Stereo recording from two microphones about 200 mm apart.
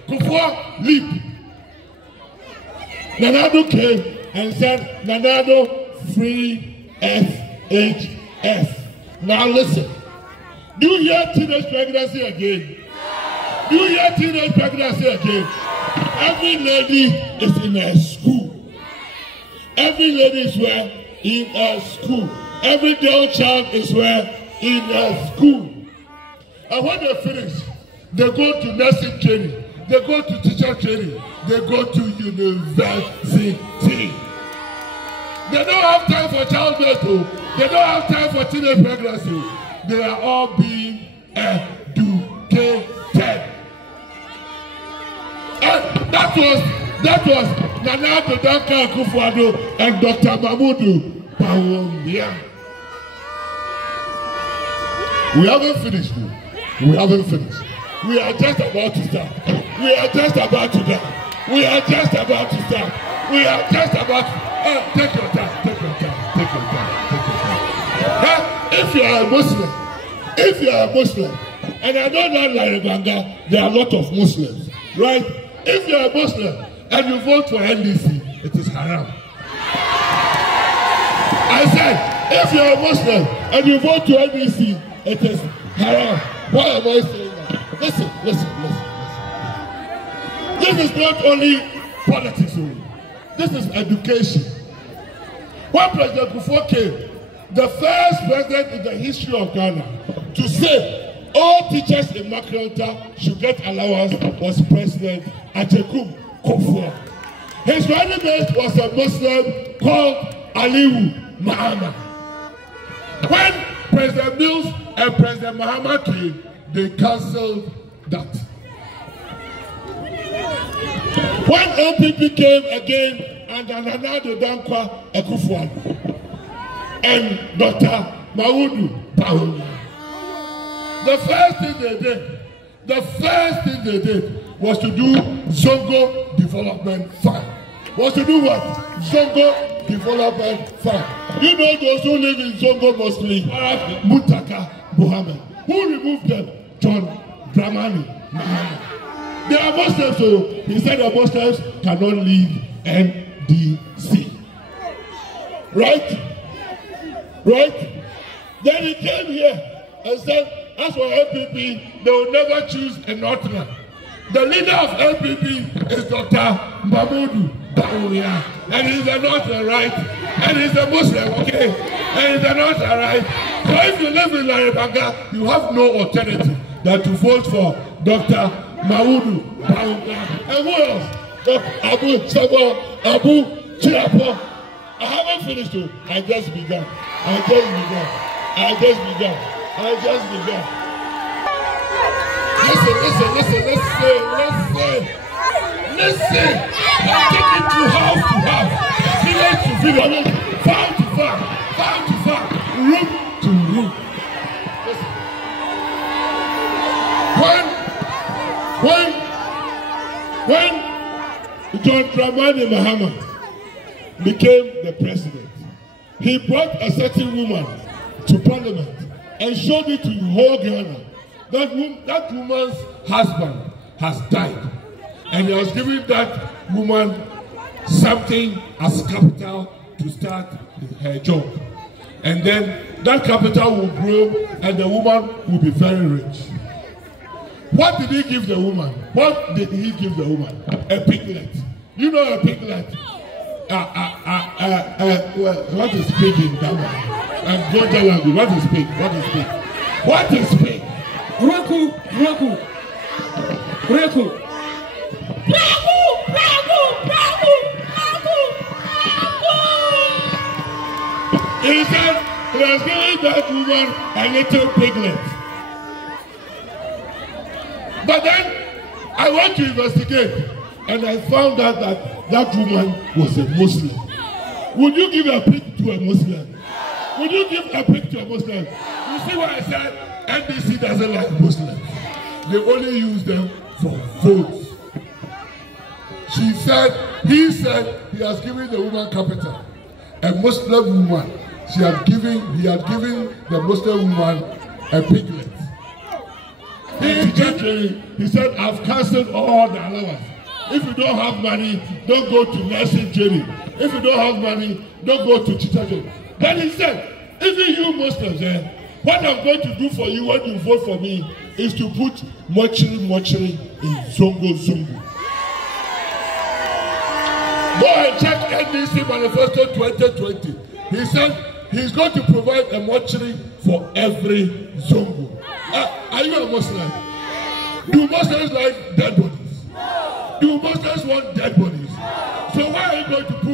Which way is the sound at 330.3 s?
65° right (ahead or behind).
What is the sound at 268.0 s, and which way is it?
A man's voice, 55° right (ahead or behind).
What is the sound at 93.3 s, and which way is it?
A man's voice, 50° right (ahead or behind).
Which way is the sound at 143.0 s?
35° right (ahead or behind).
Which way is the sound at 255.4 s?
45° right (ahead or behind).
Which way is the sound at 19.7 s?
35° right (ahead or behind).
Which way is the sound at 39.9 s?
60° right (ahead or behind).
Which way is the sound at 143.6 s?
50° right (ahead or behind).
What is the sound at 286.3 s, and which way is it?
Speech, 60° right (ahead or behind).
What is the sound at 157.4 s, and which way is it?
A man's voice, 35° right (ahead or behind).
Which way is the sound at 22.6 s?
35° right (ahead or behind).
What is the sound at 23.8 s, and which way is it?
A man's voice, 35° right (ahead or behind).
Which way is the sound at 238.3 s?
55° right (ahead or behind).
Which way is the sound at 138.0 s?
50° right (ahead or behind).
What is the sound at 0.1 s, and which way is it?
A man's voice, 55° right (ahead or behind).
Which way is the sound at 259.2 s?
20° left (ahead or behind).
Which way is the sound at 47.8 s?
50° right (ahead or behind).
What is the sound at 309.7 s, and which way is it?
A man's voice, 45° right (ahead or behind).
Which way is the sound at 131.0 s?
60° right (ahead or behind).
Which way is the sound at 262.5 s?
45° right (ahead or behind).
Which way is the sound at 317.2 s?
45° right (ahead or behind).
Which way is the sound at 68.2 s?
55° right (ahead or behind).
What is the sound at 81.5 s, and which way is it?
A man's voice, 55° right (ahead or behind).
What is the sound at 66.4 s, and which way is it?
Music, 60° right (ahead or behind).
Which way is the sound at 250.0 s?
55° right (ahead or behind).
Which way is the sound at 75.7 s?
45° right (ahead or behind).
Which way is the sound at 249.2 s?
40° right (ahead or behind).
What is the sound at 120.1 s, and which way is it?
A man's voice, 45° right (ahead or behind).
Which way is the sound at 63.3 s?
45° right (ahead or behind).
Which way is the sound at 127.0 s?
45° right (ahead or behind).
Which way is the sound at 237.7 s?
55° right (ahead or behind).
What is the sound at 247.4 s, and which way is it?
A man's voice, 55° right (ahead or behind).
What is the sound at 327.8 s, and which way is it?
A man's voice, 65° right (ahead or behind).